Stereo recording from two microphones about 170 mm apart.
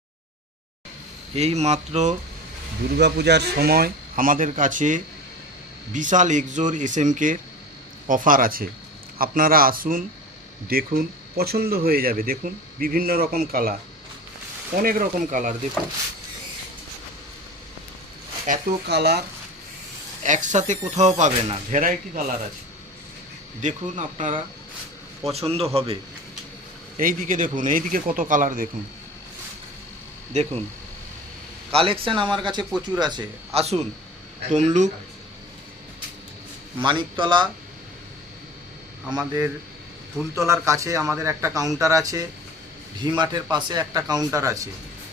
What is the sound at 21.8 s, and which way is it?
Speech, 50° right (ahead or behind).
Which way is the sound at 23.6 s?
45° right (ahead or behind).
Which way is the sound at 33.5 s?
40° right (ahead or behind).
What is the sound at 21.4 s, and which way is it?
Speech, 35° right (ahead or behind).